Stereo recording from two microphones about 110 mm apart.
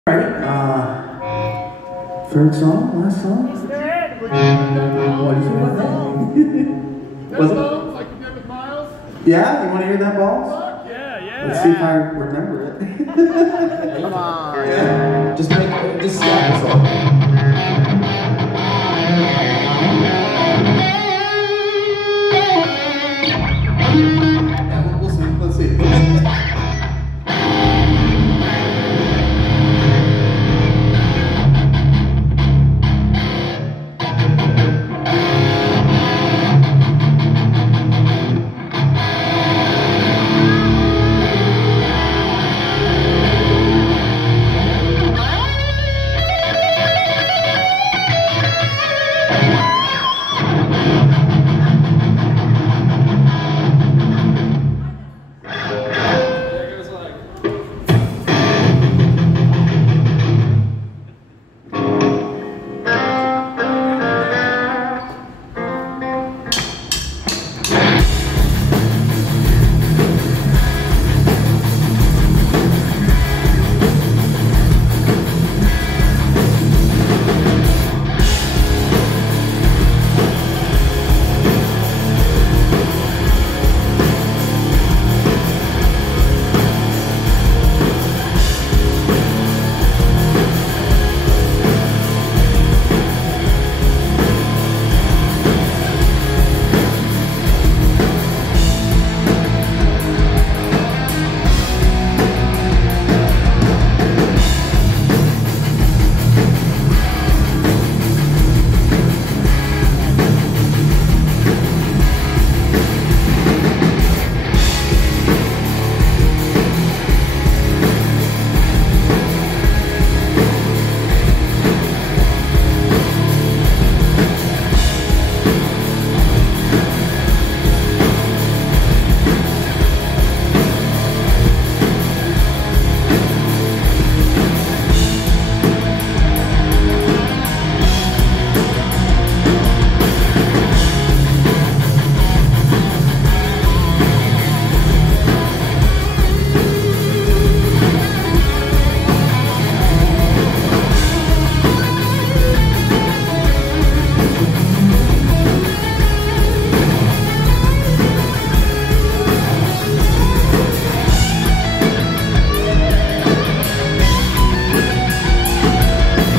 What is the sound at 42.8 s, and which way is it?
Music, 45° right (ahead or behind).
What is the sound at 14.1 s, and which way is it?
A man's voice, 10° right (ahead or behind).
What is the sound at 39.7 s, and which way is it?
Music, 45° right (ahead or behind).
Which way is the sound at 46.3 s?
45° right (ahead or behind).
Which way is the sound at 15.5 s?
45° right (ahead or behind).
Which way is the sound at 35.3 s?
45° right (ahead or behind).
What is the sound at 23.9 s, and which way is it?
Music, 45° right (ahead or behind).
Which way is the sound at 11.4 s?
Centre (ahead or behind).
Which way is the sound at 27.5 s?
45° right (ahead or behind).